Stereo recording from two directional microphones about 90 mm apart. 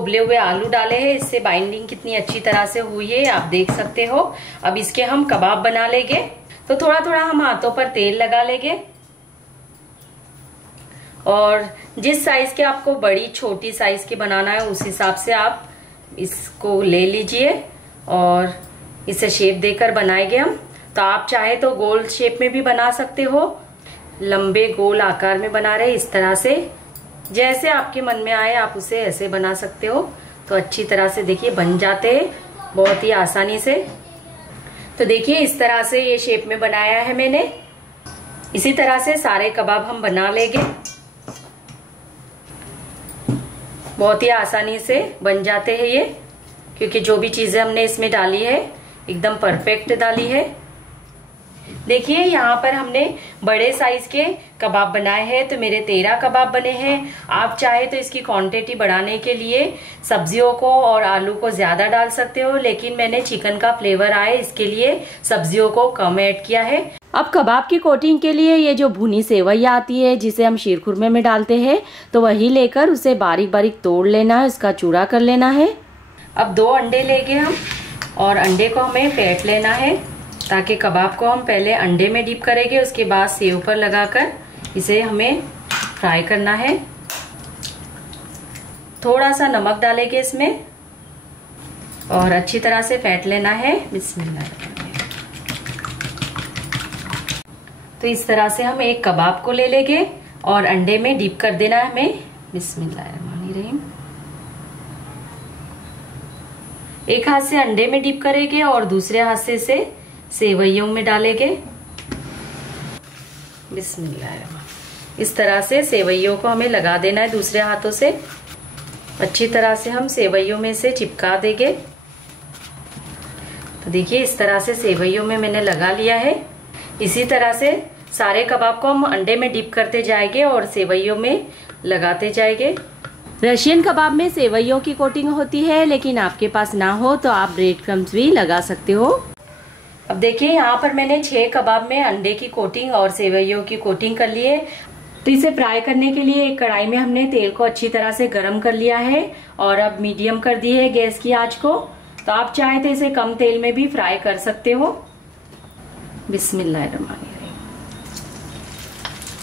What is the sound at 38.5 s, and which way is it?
A woman's voice, 20° right (ahead or behind).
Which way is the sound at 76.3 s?
20° right (ahead or behind).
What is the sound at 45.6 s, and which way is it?
A woman's voice, 20° right (ahead or behind).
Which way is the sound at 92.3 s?
20° right (ahead or behind).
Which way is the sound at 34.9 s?
20° right (ahead or behind).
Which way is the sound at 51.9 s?
15° right (ahead or behind).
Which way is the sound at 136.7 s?
Centre (ahead or behind).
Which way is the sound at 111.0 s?
20° right (ahead or behind).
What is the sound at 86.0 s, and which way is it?
A woman's voice, 20° right (ahead or behind).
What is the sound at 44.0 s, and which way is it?
A woman's voice, 20° right (ahead or behind).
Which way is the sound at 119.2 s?
20° right (ahead or behind).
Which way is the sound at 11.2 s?
20° right (ahead or behind).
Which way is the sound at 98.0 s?
20° right (ahead or behind).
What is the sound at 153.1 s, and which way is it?
A woman's voice, 25° right (ahead or behind).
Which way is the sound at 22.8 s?
20° right (ahead or behind).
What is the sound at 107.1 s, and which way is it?
A woman's voice, 20° right (ahead or behind).